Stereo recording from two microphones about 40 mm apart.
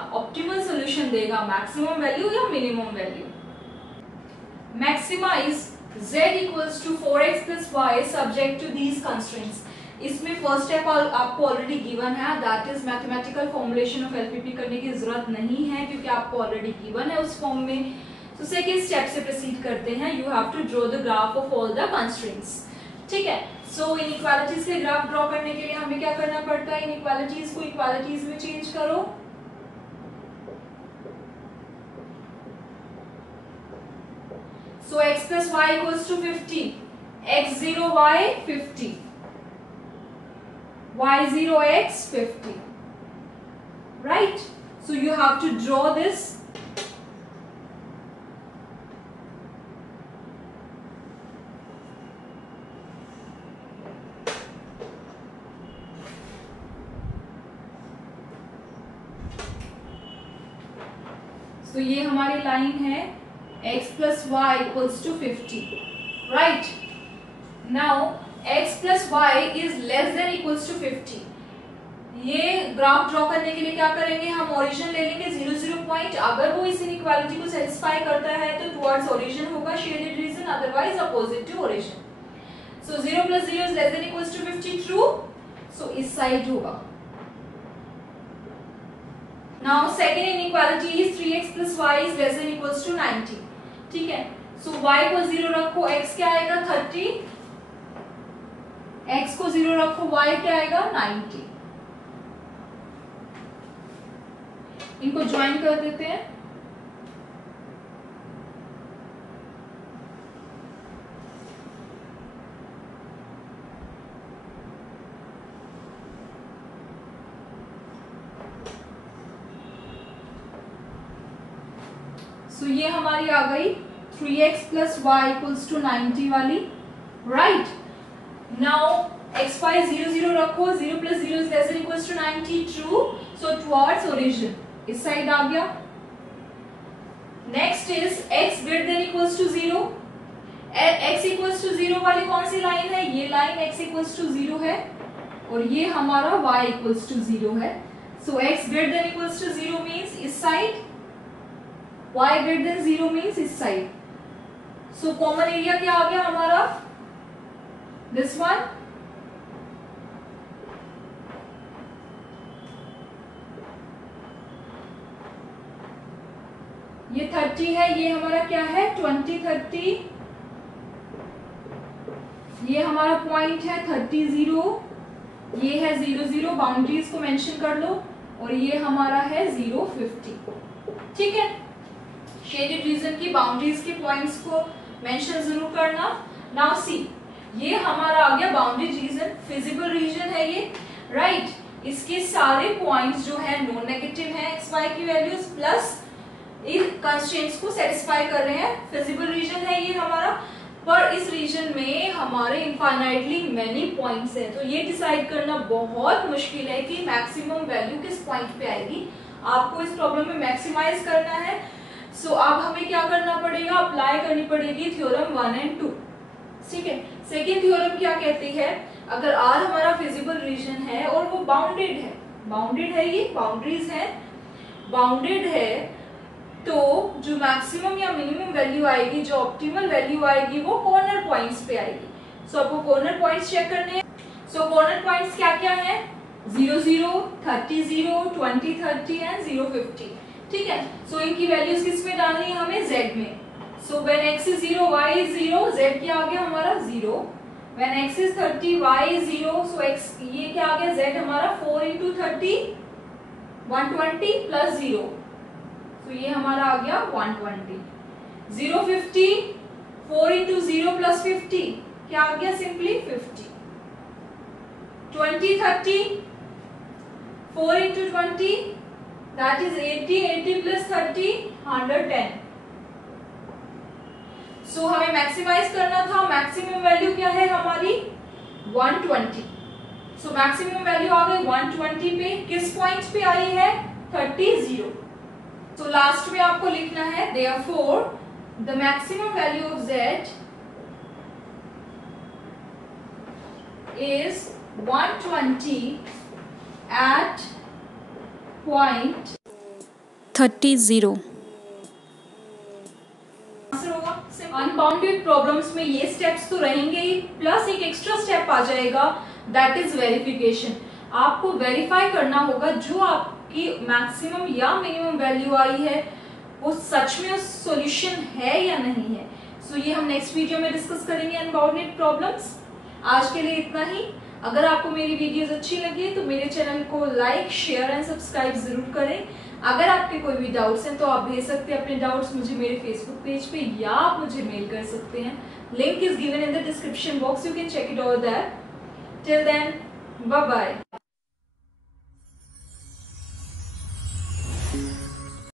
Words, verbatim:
Optimal solution देगा, maximum value या minimum value. Maximise z equals to four x plus Y subject to these constraints. इसमें first step आपको already given है, that is mathematical formulation of LPP करने की जरूरत नहीं है क्योंकि आपको ऑलरेडी गिवन है उस फॉर्म में। तो सेकेंड स्टेप से प्रोसीड करते हैं, you have to draw the graph of all the constraints. ठीक है, सो इनइक्वालिटीज के ग्राफ ड्रॉ करने के लिए हमें क्या करना पड़ता है, इनइक्वालिटीज को इक्वालिटीज में चेंज करो। सो x plus Y equals to fifty, x zero Y fifty, y zero x fifty, right? So you have to draw this so ये हमारी लाइन है x plus y equals to fifty, right? Now x plus y is less than equals to fifty। ये graph draw करने के लिए क्या करेंगे, हम ओरिजिन ले लेंगे जीरो जीरो पॉइंट। अगर वो इस इनइक्वालिटी को सेटिस्फाई करता है तो टुवर्ड्स ओरिजिन होगा shaded region, otherwise opposite to origin. So zero plus zero is less than equals to fifty, true. सो इस साइड होगा। Now second inequality is three x plus Y is less than equals to ninety. ठीक है, सो so y को zero रखो, x क्या आएगा thirty, x को zero रखो, y क्या आएगा नाइंटी। इनको ज्वाइन कर देते हैं। सो so, ये हमारी आ गई three x plus Y equals to ninety वाली, right. Now x Y zero zero रखो, zero plus zero is less than equals to ninety, true. So towards origin इस साइड आ गया। Next is x greater than equals to zero. x equals to zero वाली कौन सी line है, ये line x equals to zero है और ये हमारा y इक्वल्स टू जीरो है। सो x greater than equals to zero means इस side, y greater than zero means इस साइड। सो कॉमन एरिया क्या आ गया हमारा, दिस वन। ये थर्टी है, ये हमारा क्या है ट्वेंटी थर्टी, ये हमारा पॉइंट है थर्टी जीरो, ये है जीरो जीरो, बाउंड्रीज को मेंशन कर लो, और ये हमारा है जीरो फिफ्टी। ठीक है, शेडेड रीजन की बाउंड्रीज के पॉइंट्स को मेंशन जरूर करना। नाउ सी, ये हमारा आ गया बाउंड्री रीजन, फिजिबल रीजन है ये, राइट right? इसके सारे पॉइंट्स जो है नॉन नेगेटिव है, एक्स वाई की वैल्यूज प्लस इन कंस्ट्रेंट्स को सेटिस्फाई कर रहे हैं, फिजिबल रीजन है ये हमारा। पर इस रीजन में हमारे इनफाइनाइटली मेनी पॉइंट्स हैं, तो ये डिसाइड करना बहुत मुश्किल है कि मैक्सिमम वैल्यू किस पॉइंट पे आएगी। आपको इस प्रॉब्लम में मैक्सिमाइज करना है। सो so, अब हमें क्या करना पड़ेगा, अप्लाई करनी पड़ेगी थ्योरम वन एंड टू, ठीक है। सेकेंड थ्योरम क्या कहती है, अगर आर हमारा फिजिबल रीजन है और वो बाउंडेड है, बाउंडेड है, ये बाउंड्रीज है, बाउंडेड है, तो जो मैक्सिमम या मिनिमम वैल्यू आएगी, जो ऑप्टिमल वैल्यू आएगी, वो कॉर्नर पॉइंट्स पे आएगी। सो so, आपको कॉर्नर पॉइंट्स चेक करने हैं। सो कॉर्नर पॉइंट्स क्या क्या है, zero zero, thirty zero, twenty thirty and zero fifty, ठीक है। सो so, इनकी वैल्यूज किस में डालनी है हमें, जेड में। So when x is zero, y is zero, z क्या आ गया हमारा zero. When x is thirty, y is zero, so x ये क्या आ गया, z हमारा four into thirty, one twenty plus zero, so ये हमारा आ गया one twenty। zero fifty, four into zero plus fifty क्या आ गया, simply fifty। twenty thirty, four into twenty, that is eighty, eighty plus thirty, one hundred ten। So so, हमें maximise करना था, maximum value क्या है हमारी, one twenty। So maximum value आ गई one twenty पे, किस पॉइंट पे आई है, thirty zero। तो लास्ट में आपको लिखना है therefore the maximum value of z is one twenty at point thirty zero। Unbounded problems में ये स्टेप्स तो रहेंगे ही, प्लस एक एक्स्ट्रा स्टेप आ जाएगा, दैट इज वेरिफिकेशन। आपको वेरीफाई करना होगा जो आपकी मैक्सिमम या मिनिमम वैल्यू आई है वो सच में उस सॉल्यूशन है या नहीं है। सो so, ये हम नेक्स्ट वीडियो में डिस्कस करेंगे अनबाउंडेड प्रॉब्लम्स। आज के लिए इतना ही। अगर आपको मेरी वीडियोस अच्छी लगी तो मेरे चैनल को लाइक, शेयर एंड सब्सक्राइब जरूर करें। अगर आपके कोई भी डाउट्स हैं तो आप भेज सकते हैं अपने डाउट्स मुझे मेरे फेसबुक पेज पे, या आप मुझे मेल कर सकते हैं। Link is given in the description box, you can check it over there. Till then, bye bye.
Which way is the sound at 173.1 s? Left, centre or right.
Centre.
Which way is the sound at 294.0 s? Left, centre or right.
Centre.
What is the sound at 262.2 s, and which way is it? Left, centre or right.
A woman's voice, right.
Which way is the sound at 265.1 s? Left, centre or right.
Centre.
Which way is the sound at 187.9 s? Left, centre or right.
Centre.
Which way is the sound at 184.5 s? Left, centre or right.
Centre.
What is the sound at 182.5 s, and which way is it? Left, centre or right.
A woman's voice, centre.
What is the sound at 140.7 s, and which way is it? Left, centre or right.
A woman's voice, centre.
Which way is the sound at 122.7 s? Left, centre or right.
Centre.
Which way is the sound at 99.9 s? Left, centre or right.
Centre.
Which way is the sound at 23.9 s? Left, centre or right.
Centre.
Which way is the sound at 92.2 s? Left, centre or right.
Centre.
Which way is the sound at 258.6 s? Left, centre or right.
Centre.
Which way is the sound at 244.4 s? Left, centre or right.
Centre.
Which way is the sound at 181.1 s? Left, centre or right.
Centre.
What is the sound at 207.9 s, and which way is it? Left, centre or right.
A woman's voice, centre.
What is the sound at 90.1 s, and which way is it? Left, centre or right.
A woman's voice, centre.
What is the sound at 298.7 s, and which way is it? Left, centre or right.
A woman's voice, centre.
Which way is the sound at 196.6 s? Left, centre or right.
Centre.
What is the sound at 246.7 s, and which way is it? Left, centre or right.
A woman's voice, centre.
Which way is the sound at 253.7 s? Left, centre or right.
Centre.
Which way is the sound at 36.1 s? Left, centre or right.
Centre.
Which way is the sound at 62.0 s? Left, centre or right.
Centre.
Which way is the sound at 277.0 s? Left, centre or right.
Centre.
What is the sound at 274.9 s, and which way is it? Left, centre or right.
A woman's voice, centre.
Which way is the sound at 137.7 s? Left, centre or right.
Centre.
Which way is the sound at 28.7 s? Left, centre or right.
Centre.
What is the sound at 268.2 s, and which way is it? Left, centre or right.
A woman's voice, centre.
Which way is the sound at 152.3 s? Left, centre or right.
Centre.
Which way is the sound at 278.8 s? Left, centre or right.
Centre.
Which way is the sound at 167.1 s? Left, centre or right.
Centre.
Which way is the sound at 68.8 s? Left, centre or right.
Centre.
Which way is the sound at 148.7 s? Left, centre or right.
Centre.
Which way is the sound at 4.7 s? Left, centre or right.
Centre.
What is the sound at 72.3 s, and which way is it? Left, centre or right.
A woman's voice, centre.